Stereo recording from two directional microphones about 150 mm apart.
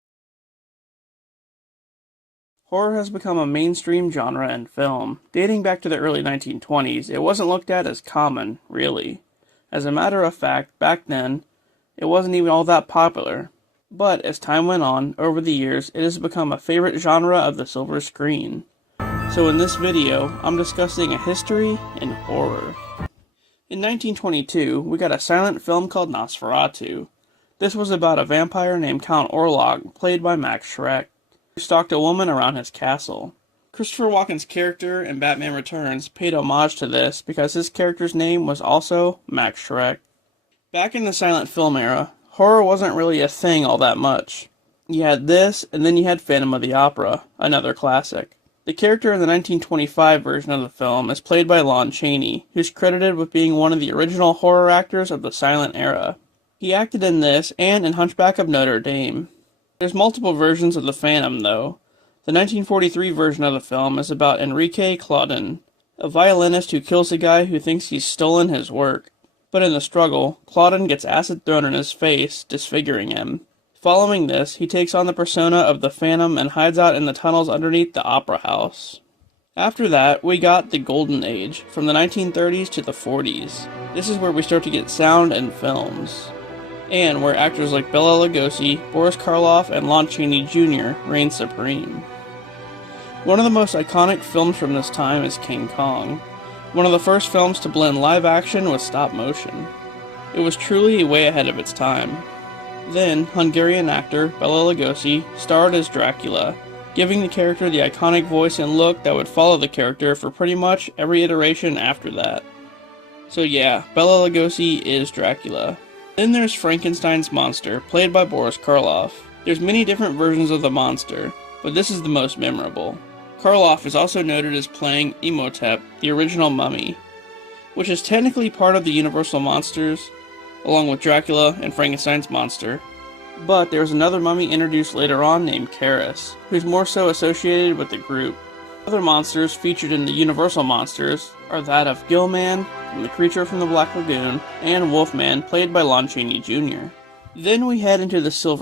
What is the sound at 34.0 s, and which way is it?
Speech, 45° left (ahead or behind).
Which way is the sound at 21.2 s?
25° left (ahead or behind).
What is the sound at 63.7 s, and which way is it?
Speech, 30° left (ahead or behind).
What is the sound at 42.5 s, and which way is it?
Speech, 20° left (ahead or behind).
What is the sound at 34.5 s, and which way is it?
Speech, 60° left (ahead or behind).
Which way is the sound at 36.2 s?
35° left (ahead or behind).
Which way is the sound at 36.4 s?
25° left (ahead or behind).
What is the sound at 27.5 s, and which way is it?
Speech, 20° left (ahead or behind).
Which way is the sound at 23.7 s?
35° left (ahead or behind).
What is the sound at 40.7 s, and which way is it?
Speech, 45° left (ahead or behind).